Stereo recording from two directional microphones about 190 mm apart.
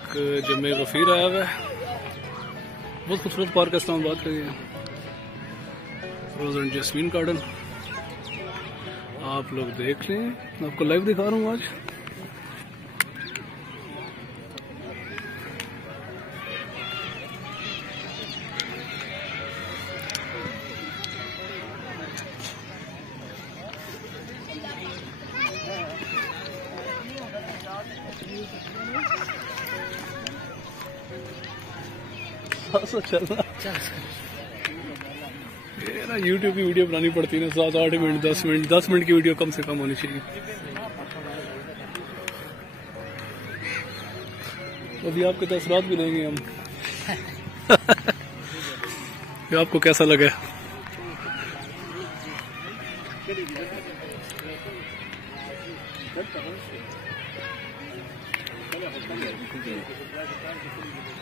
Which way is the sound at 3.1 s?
10° right (ahead or behind).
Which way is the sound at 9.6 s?
10° left (ahead or behind).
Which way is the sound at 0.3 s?
5° right (ahead or behind).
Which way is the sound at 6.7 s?
5° right (ahead or behind).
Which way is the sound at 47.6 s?
20° right (ahead or behind).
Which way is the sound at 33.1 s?
20° right (ahead or behind).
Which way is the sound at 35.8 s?
15° right (ahead or behind).